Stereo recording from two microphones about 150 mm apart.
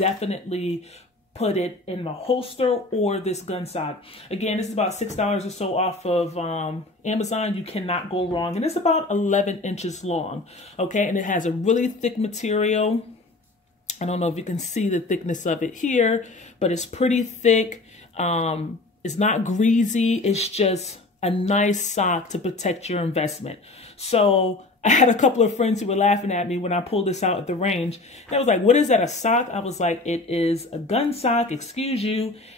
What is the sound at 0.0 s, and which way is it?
Speech, 45° left (ahead or behind).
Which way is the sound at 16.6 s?
50° left (ahead or behind).